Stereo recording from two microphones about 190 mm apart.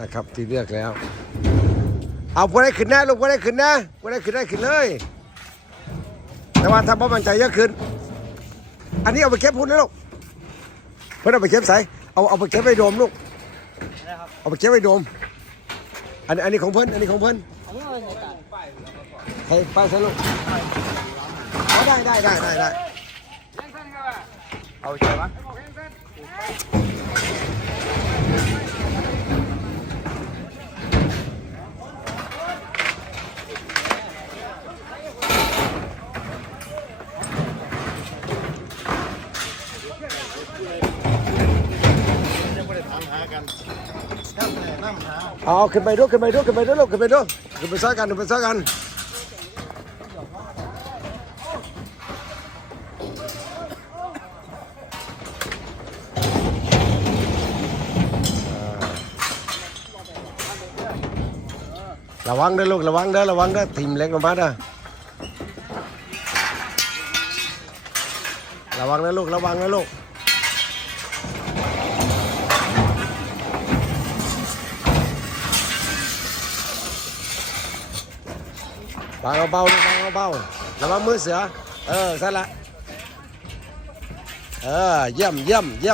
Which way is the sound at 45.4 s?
10° right (ahead or behind).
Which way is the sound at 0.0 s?
Centre (ahead or behind).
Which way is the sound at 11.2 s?
10° left (ahead or behind).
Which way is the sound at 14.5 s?
20° left (ahead or behind).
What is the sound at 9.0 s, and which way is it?
Speech, 10° left (ahead or behind).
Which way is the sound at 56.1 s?
35° left (ahead or behind).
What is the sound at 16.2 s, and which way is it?
Speech, 10° left (ahead or behind).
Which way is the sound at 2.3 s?
Centre (ahead or behind).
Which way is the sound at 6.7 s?
10° left (ahead or behind).